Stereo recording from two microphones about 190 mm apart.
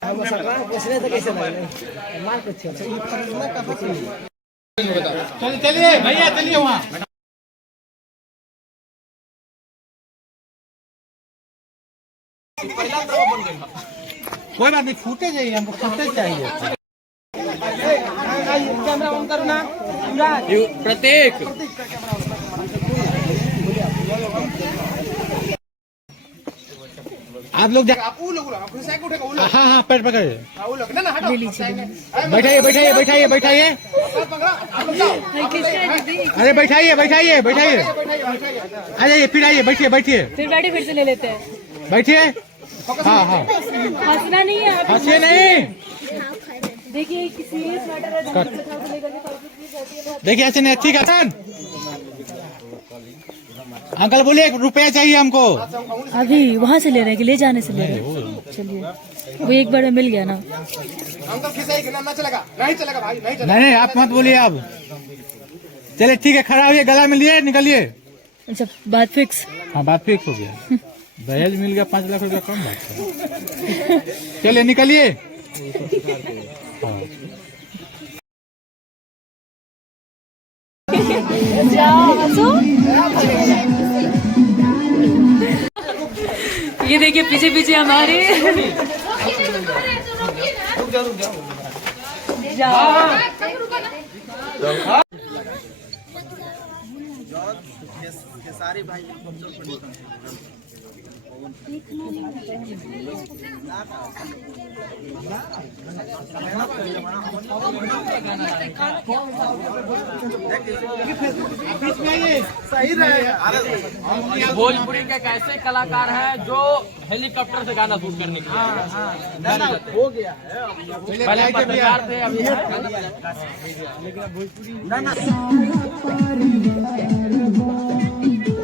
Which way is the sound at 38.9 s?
60° left (ahead or behind).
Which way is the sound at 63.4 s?
50° left (ahead or behind).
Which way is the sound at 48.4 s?
60° left (ahead or behind).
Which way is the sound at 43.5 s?
50° right (ahead or behind).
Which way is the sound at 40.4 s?
55° right (ahead or behind).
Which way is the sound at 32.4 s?
55° left (ahead or behind).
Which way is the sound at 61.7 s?
20° right (ahead or behind).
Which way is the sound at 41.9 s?
60° left (ahead or behind).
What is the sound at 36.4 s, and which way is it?
Speech, 55° left (ahead or behind).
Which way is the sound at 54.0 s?
45° left (ahead or behind).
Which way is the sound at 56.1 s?
65° right (ahead or behind).